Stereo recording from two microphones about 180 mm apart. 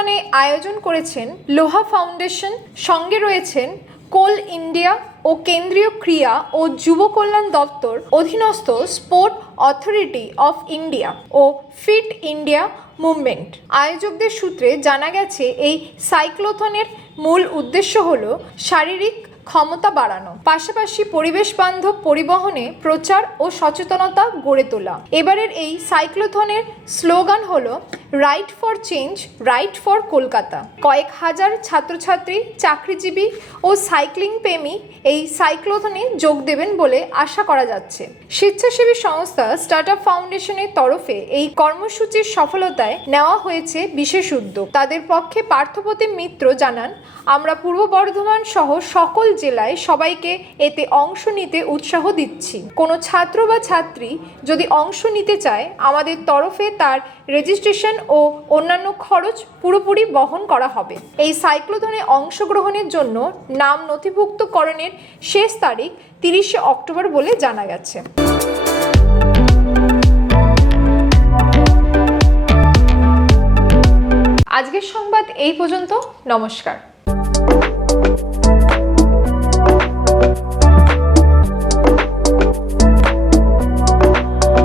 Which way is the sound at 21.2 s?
5° right (ahead or behind).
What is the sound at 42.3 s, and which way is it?
A woman's voice, 5° right (ahead or behind).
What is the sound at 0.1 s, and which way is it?
A woman's voice, 5° right (ahead or behind).